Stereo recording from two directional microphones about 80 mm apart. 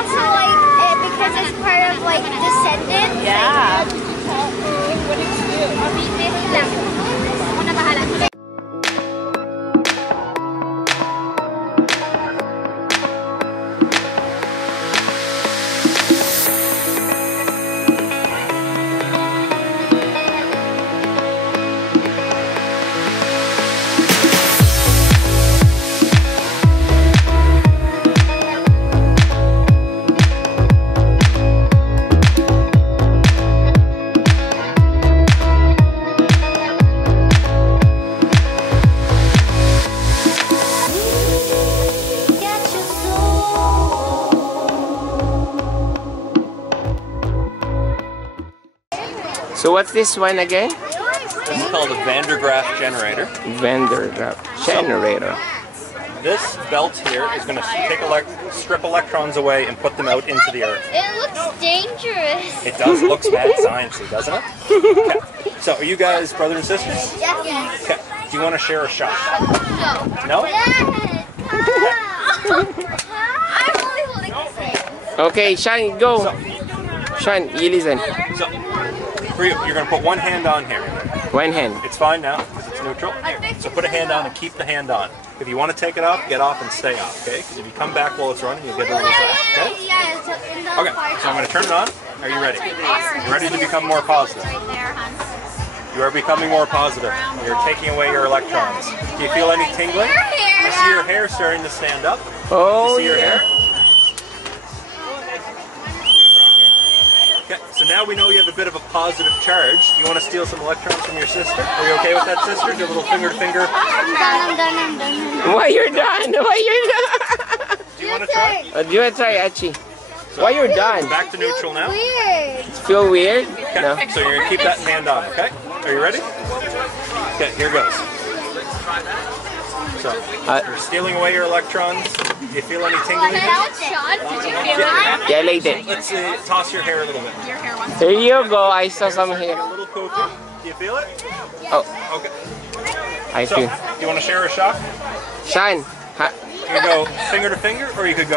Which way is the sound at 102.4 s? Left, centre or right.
Centre.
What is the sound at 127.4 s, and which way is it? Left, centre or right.
Speech, right.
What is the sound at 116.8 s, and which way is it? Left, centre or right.
Speech, centre.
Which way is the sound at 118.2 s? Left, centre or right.
Left.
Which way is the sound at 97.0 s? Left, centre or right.
Centre.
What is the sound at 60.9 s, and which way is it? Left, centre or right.
A child's voice, centre.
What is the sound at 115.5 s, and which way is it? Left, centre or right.
Speech, left.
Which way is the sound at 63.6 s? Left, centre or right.
Right.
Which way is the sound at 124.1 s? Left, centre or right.
Right.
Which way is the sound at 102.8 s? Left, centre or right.
Right.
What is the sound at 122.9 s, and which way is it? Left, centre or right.
Speech, centre.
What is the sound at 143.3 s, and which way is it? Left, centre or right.
Speech, centre.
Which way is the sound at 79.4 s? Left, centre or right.
Right.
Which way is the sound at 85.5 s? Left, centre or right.
Right.